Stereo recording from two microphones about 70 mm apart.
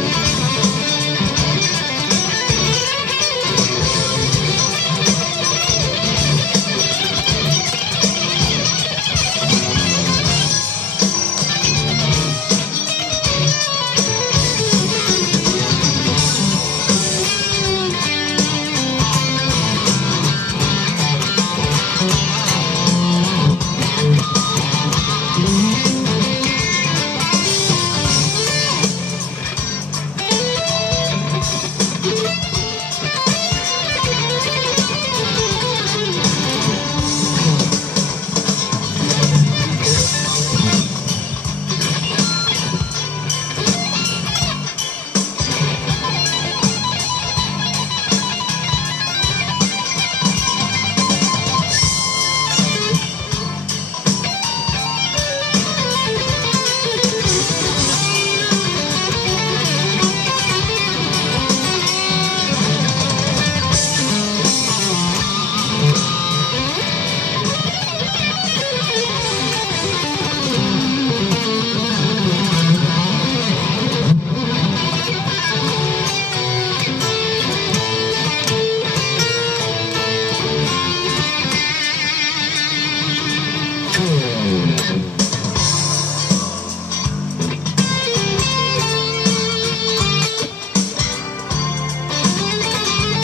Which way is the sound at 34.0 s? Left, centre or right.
Left.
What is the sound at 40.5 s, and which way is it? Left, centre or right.
Music, left.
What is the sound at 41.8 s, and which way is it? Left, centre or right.
Music, left.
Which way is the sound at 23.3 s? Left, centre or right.
Centre.